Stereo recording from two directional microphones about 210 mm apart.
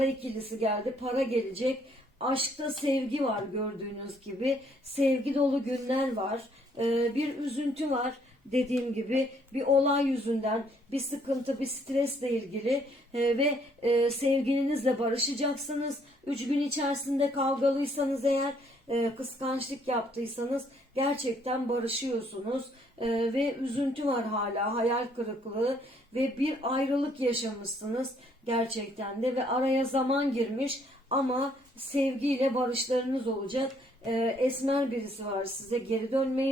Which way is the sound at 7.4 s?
30° right (ahead or behind).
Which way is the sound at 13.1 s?
30° right (ahead or behind).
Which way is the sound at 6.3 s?
30° right (ahead or behind).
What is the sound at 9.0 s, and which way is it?
Speech, 30° right (ahead or behind).